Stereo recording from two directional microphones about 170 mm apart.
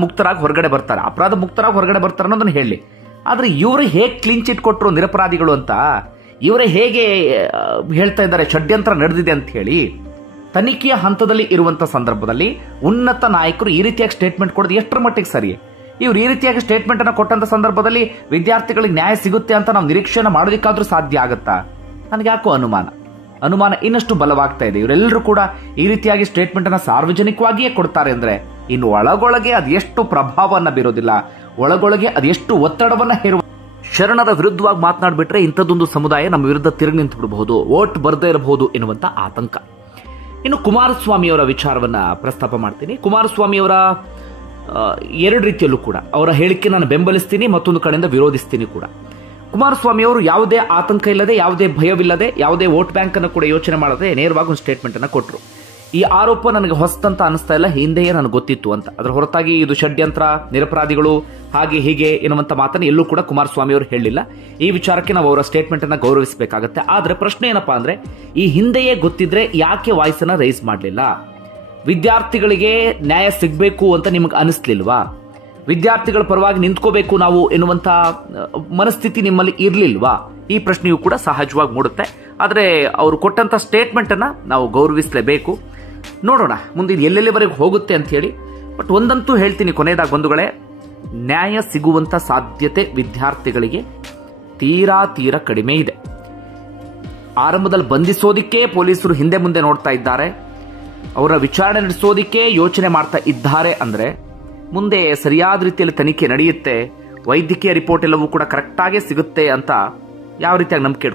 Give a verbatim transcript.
ಮುಕ್ತರಾಗಿ ಹೊರಗಡೆ ಬರ್ತಾರೆ, ಅಪರಾಧ ಮುಕ್ತರಾಗಿ ಹೊರಗಡೆ ಬರ್ತಾರೆ ಅನ್ನೋದನ್ನ ಹೇಳಿ. ಆದ್ರೆ ಇವರು ಹೇಗೆ ಕ್ಲೀನ್ ಚಿಟ್ ಕೊಟ್ಟರು ನಿರಪರಾಧಿಗಳು ಅಂತ, ಇವರೇ ಹೇಗೆ ಹೇಳ್ತಾ ಇದ್ದಾರೆ ಷಡ್ಯಂತ್ರ ನಡೆದಿದೆ ಅಂತ ಹೇಳಿ. ತನಿಖೆಯ ಹಂತದಲ್ಲಿ ಇರುವಂತ ಸಂದರ್ಭದಲ್ಲಿ ಉನ್ನತ ನಾಯಕರು ಈ ರೀತಿಯಾಗಿ ಸ್ಟೇಟ್ಮೆಂಟ್ ಕೊಡೋದು ಎಷ್ಟರ ಮಟ್ಟಿಗೆ ಸರಿ? ಇವ್ರು ಈ ರೀತಿಯಾಗಿ ಸ್ಟೇಟ್ಮೆಂಟ್ ಅನ್ನು ಕೊಟ್ಟಂತ ಸಂದರ್ಭದಲ್ಲಿ ವಿದ್ಯಾರ್ಥಿಗಳಿಗೆ ನ್ಯಾಯ ಸಿಗುತ್ತೆ ಅಂತ ನಾವು ನಿರೀಕ್ಷೆನ ಮಾಡೋದಕ್ಕಾದ್ರೂ ಸಾಧ್ಯ ಆಗುತ್ತಾ? ನನಗೆ ಯಾಕೋ ಅನುಮಾನ ಅನುಮಾನ ಇನ್ನಷ್ಟು ಬಲವಾಗ್ತಾ ಇದೆ. ಇವರೆಲ್ಲರೂ ಕೂಡ ಈ ರೀತಿಯಾಗಿ ಸ್ಟೇಟ್ಮೆಂಟ್ ಅನ್ನ ಸಾರ್ವಜನಿಕವಾಗಿಯೇ ಕೊಡ್ತಾರೆ ಅಂದ್ರೆ ಇನ್ನು ಒಳಗೊಳಗೆ ಅದೆಷ್ಟು ಪ್ರಭಾವವನ್ನ ಬೀರೋದಿಲ್ಲ, ಒಳಗೊಳಗೆ ಅದೆಷ್ಟು ಒತ್ತಡವನ್ನ ಹೇರುವ. ಶರಣರ ವಿರುದ್ಧವಾಗಿ ಮಾತನಾಡ್ಬಿಟ್ರೆ ಇಂಥದ್ದೊಂದು ಸಮುದಾಯ ನಮ್ಮ ವಿರುದ್ಧ ತಿರುಗಿ ನಿಂತು ಬಿಡಬಹುದು, ವೋಟ್ ಬರದೇ ಇರಬಹುದು ಎನ್ನುವಂತ ಆತಂಕ. ಇನ್ನು ಕುಮಾರಸ್ವಾಮಿ ಅವರ ವಿಚಾರವನ್ನ ಪ್ರಸ್ತಾಪ ಮಾಡ್ತೀನಿ. ಕುಮಾರಸ್ವಾಮಿ ಅವರ ಎರಡು ರೀತಿಯಲ್ಲೂ ಕೂಡ ಅವರ ಹೇಳಿಕೆ ನಾನು ಬೆಂಬಲಿಸ್ತೀನಿ, ಮತ್ತೊಂದು ಕಡೆಯಿಂದ ವಿರೋಧಿಸ್ತೀನಿ ಕೂಡ. ಕುಮಾರಸ್ವಾಮಿ ಅವರು ಯಾವುದೇ ಆತಂಕ ಇಲ್ಲದೆ, ಯಾವುದೇ ಭಯವಿಲ್ಲದೆ, ಯಾವುದೇ ವೋಟ್ ಬ್ಯಾಂಕ್ ಅನ್ನು ಕೂಡ ಯೋಚನೆ ಮಾಡದೆ ನೇರವಾಗಿ ಒಂದು ಸ್ಟೇಟ್ಮೆಂಟ್ ಅನ್ನು ಕೊಟ್ಟರು. ಈ ಆರೋಪ ನನಗೆ ಹೊಸತಂತ ಅನಿಸ್ತಾ ಇಲ್ಲ, ಹಿಂದೆಯೇ ನನಗೆ ಗೊತ್ತಿತ್ತು ಅಂತ. ಅದರ ಹೊರತಾಗಿ ಇದು ಷಡ್ಯಂತ್ರ, ನಿರಪರಾಧಿಗಳು ಹಾಗೆ ಹೀಗೆ ಎನ್ನುವಂತ ಮಾತನ್ನು ಎಲ್ಲೂ ಕೂಡ ಕುಮಾರಸ್ವಾಮಿ ಅವರು ಹೇಳಿಲ್ಲ. ಈ ವಿಚಾರಕ್ಕೆ ನಾವು ಅವರ ಸ್ಟೇಟ್ಮೆಂಟ್ ಅನ್ನ ಗೌರವಿಸಬೇಕಾಗತ್ತೆ. ಆದ್ರೆ ಪ್ರಶ್ನೆ ಏನಪ್ಪಾ ಅಂದ್ರೆ, ಈ ಹಿಂದೆಯೇ ಗೊತ್ತಿದ್ರೆ ಯಾಕೆ ವಾಯ್ಸ್ ಅನ್ನ ರೈಸ್ ಮಾಡಲಿಲ್ಲ? ವಿದ್ಯಾರ್ಥಿಗಳಿಗೆ ನ್ಯಾಯ ಸಿಗಬೇಕು ಅಂತ ನಿಮಗೆ ಅನಿಸ್ಲಿಲ್ವಾ? ವಿದ್ಯಾರ್ಥಿಗಳ ಪರವಾಗಿ ನಿಂತ್ಕೋಬೇಕು ನಾವು ಎನ್ನುವಂತ ಮನಸ್ಥಿತಿ ನಿಮ್ಮಲ್ಲಿ ಇರ್ಲಿಲ್ವಾ? ಈ ಪ್ರಶ್ನೆಯೂ ಕೂಡ ಸಹಜವಾಗಿ ಮೂಡುತ್ತೆ. ಆದ್ರೆ ಅವರು ಕೊಟ್ಟಂತ ಸ್ಟೇಟ್ಮೆಂಟ್ ಅನ್ನ ನಾವು ಗೌರವಿಸಲೇಬೇಕು. ನೋಡೋಣ ಮುಂದಿನ ಎಲ್ಲೆಲ್ಲಿವರೆಗೂ ಹೋಗುತ್ತೆ ಅಂತ ಹೇಳಿ. ಬಟ್ ಒಂದಂತೂ ಹೇಳ್ತೀನಿ ಕೊನೆಯದಾಗಿ ಬಂಧುಗಳೇ, ನ್ಯಾಯ ಸಿಗುವಂತ ಸಾಧ್ಯತೆ ವಿದ್ಯಾರ್ಥಿಗಳಿಗೆ ತೀರಾ ತೀರಾ ಕಡಿಮೆ ಇದೆ. ಆರಂಭದಲ್ಲಿ ಬಂಧಿಸೋದಿಕ್ಕೆ ಪೊಲೀಸರು ಹಿಂದೆ ಮುಂದೆ ನೋಡ್ತಾ ಇದ್ದಾರೆ, ಅವರ ವಿಚಾರಣೆ ನಡೆಸೋದಿಕ್ಕೆ ಯೋಚನೆ ಮಾಡ್ತಾ ಇದ್ದಾರೆ ಅಂದ್ರೆ ಮುಂದೆ ಸರಿಯಾದ ರೀತಿಯಲ್ಲಿ ತನಿಖೆ ನಡೆಯುತ್ತೆ, ವೈದ್ಯಕೀಯ ರಿಪೋರ್ಟ್ ಎಲ್ಲವೂ ಕೂಡ ಕರೆಕ್ಟ್ ಆಗೇ ಸಿಗುತ್ತೆ ಅಂತ ಯಾವ ರೀತಿಯಾಗಿ ನಂಬಿಕೆ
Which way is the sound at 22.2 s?
30° right (ahead or behind).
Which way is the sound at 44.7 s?
35° right (ahead or behind).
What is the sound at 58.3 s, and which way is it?
Speech, 35° right (ahead or behind).